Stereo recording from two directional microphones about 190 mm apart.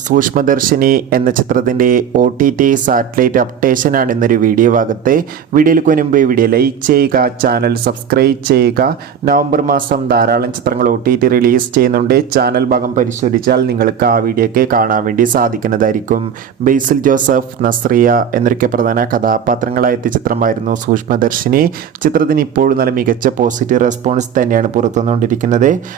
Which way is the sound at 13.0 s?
50° right (ahead or behind).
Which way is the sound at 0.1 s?
45° right (ahead or behind).